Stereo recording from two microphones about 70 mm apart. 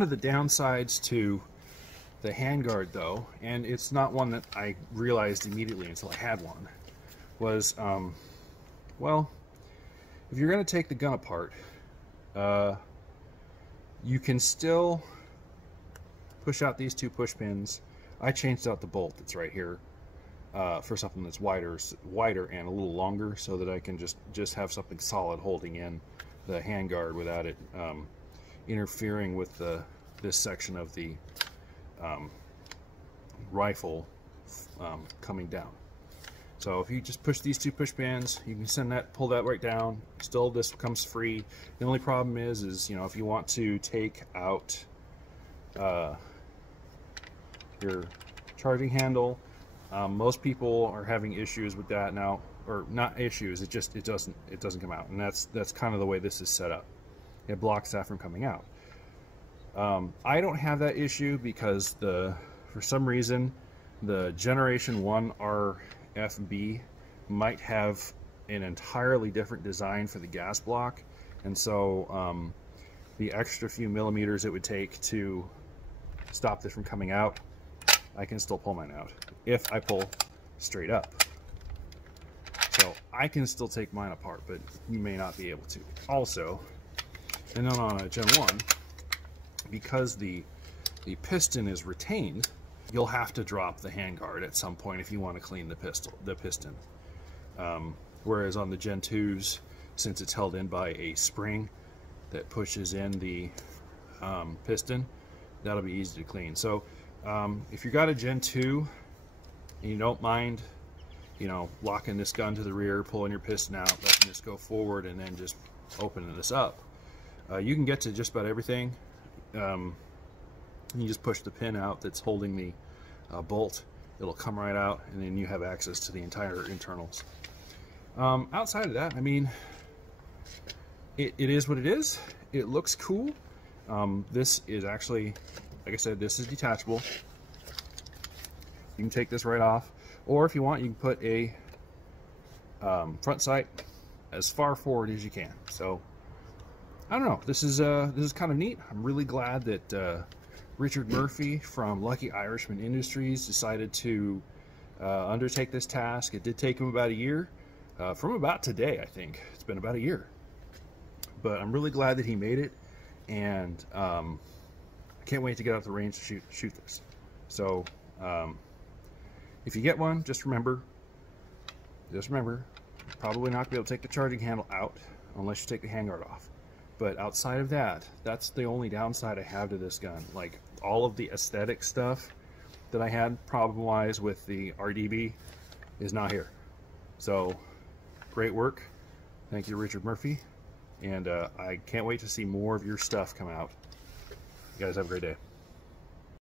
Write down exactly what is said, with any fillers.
One of the downsides to the handguard, though, and it's not one that I realized immediately until I had one, was, um, well, if you're going to take the gun apart, uh, you can still push out these two push pins. I changed out the bolt that's right here uh, for something that's wider, wider and a little longer, so that I can just just have something solid holding in the handguard without it um, interfering with the this section of the um, rifle um, coming down. So if you just push these two push pins, you can send that, pull that right down. Still, this comes free. The only problem is, is you know, if you want to take out uh, your charging handle, um, most people are having issues with that now, or not issues. It just it doesn't it doesn't come out, and that's that's kind of the way this is set up. It blocks that from coming out. Um, I don't have that issue because the for some reason the Generation one R F B might have an entirely different design for the gas block, and so um, the extra few millimeters it would take to stop this from coming out, I can still pull mine out if I pull straight up. So I can still take mine apart, but you may not be able to. Also, and then on a Gen one, because the the piston is retained, you'll have to drop the handguard at some point if you want to clean the pistol, the piston. Um, whereas on the Gen twos, since it's held in by a spring that pushes in the um, piston, that'll be easy to clean. So um, if you got a Gen two and you don't mind, you know, locking this gun to the rear, pulling your piston out, letting this go forward, and then just opening this up, uh, you can get to just about everything. Um, you just push the pin out that's holding the uh, bolt, it'll come right out, and then you have access to the entire internals. Um, outside of that, I mean, it, it is what it is. It looks cool. Um, this is actually, like I said, this is detachable. You can take this right off, or if you want, you can put a um, front sight as far forward as you can. So I don't know. This is uh, this is kind of neat. I'm really glad that uh, Richard Murphy from Lucky Irishman Industries decided to uh, undertake this task. It did take him about a year, uh, from about today, I think. It's been about a year. But I'm really glad that he made it, and um, I can't wait to get out the range to shoot shoot this. So um, if you get one, just remember, just remember, you're probably not going to be able to take the charging handle out unless you take the handguard off. But outside of that, that's the only downside I have to this gun. Like, all of the aesthetic stuff that I had problem-wise with the R D B is not here. So, great work. Thank you, Richard Murphy. And uh, I can't wait to see more of your stuff come out. You guys have a great day.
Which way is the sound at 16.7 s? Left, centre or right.
Left.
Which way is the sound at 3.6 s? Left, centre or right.
Left.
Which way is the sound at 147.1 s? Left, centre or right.
Left.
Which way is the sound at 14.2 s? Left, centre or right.
Left.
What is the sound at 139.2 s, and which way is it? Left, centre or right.
Speech, left.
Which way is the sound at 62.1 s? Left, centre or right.
Left.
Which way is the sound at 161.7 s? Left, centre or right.
Left.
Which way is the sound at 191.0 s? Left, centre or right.
Left.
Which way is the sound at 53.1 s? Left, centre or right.
Left.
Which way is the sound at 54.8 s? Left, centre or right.
Left.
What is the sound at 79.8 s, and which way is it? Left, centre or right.
Speech, right.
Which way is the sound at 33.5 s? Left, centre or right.
Left.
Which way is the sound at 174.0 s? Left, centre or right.
Left.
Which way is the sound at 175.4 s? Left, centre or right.
Left.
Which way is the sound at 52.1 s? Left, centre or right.
Left.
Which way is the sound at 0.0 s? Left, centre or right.
Left.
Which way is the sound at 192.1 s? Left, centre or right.
Left.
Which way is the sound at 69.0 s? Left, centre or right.
Left.